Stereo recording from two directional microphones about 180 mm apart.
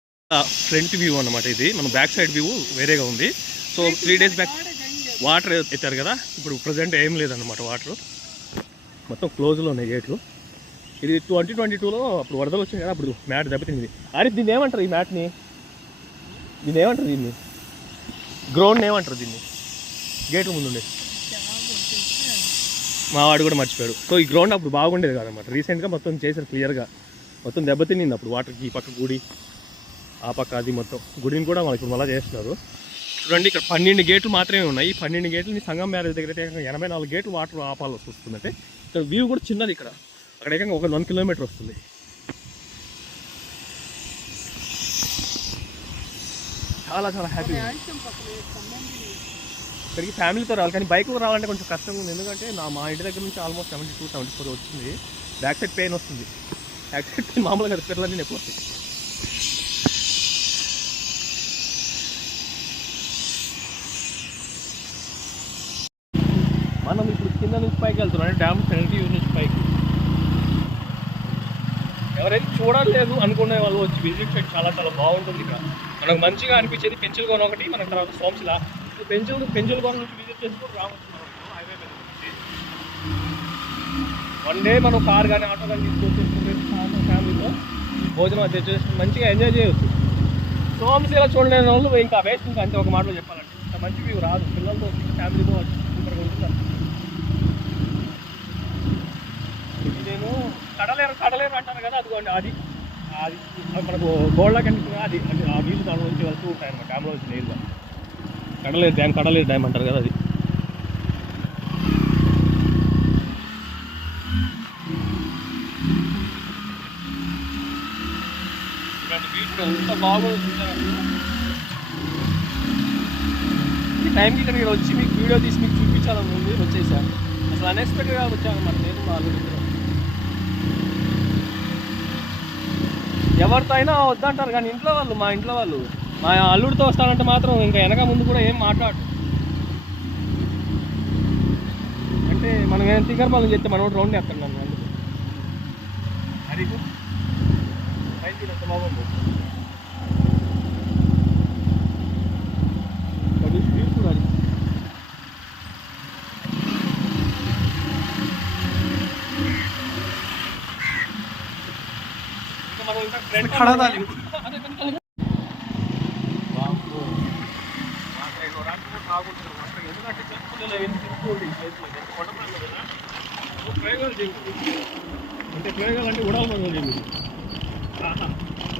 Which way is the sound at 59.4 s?
55° right (ahead or behind).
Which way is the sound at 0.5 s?
70° right (ahead or behind).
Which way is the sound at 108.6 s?
50° right (ahead or behind).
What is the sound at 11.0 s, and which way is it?
Speech, 15° left (ahead or behind).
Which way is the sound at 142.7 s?
55° right (ahead or behind).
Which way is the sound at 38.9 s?
35° left (ahead or behind).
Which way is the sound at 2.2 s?
75° right (ahead or behind).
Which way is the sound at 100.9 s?
50° right (ahead or behind).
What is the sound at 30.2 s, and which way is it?
Speech, 10° left (ahead or behind).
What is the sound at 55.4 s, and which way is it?
Speech, centre (ahead or behind).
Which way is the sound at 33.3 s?
Centre (ahead or behind).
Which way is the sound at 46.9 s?
Centre (ahead or behind).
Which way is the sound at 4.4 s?
75° right (ahead or behind).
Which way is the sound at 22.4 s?
50° right (ahead or behind).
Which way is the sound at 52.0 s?
20° left (ahead or behind).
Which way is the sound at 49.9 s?
Centre (ahead or behind).